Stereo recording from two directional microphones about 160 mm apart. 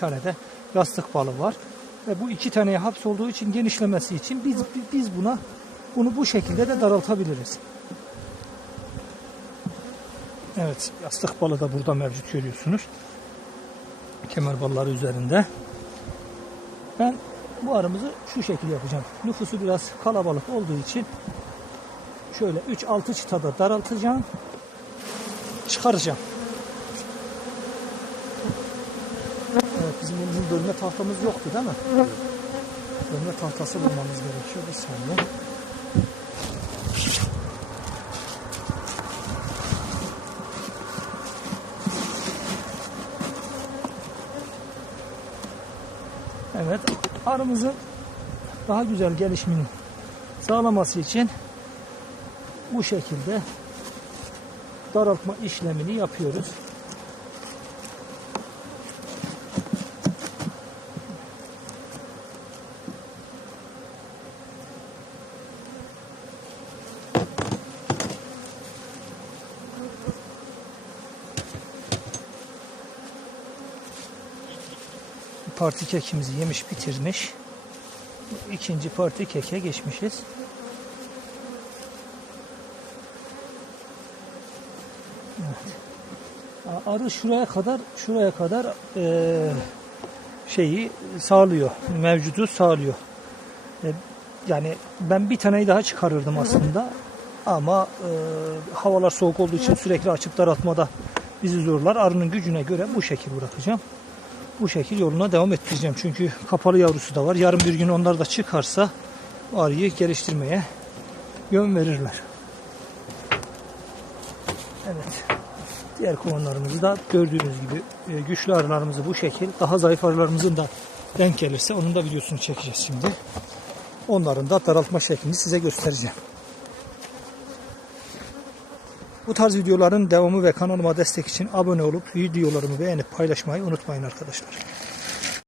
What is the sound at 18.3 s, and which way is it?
Speech, 15° right (ahead or behind).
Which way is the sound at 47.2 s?
10° right (ahead or behind).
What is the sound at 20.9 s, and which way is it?
Bee, 20° right (ahead or behind).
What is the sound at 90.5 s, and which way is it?
Speech, 5° right (ahead or behind).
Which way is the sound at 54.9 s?
25° right (ahead or behind).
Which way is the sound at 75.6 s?
Centre (ahead or behind).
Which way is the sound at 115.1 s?
10° left (ahead or behind).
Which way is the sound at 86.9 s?
30° right (ahead or behind).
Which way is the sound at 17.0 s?
10° right (ahead or behind).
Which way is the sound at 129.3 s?
20° left (ahead or behind).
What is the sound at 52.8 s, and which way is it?
Speech, 20° right (ahead or behind).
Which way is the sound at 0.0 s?
5° right (ahead or behind).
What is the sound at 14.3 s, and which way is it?
Speech, 5° left (ahead or behind).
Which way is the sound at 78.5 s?
5° right (ahead or behind).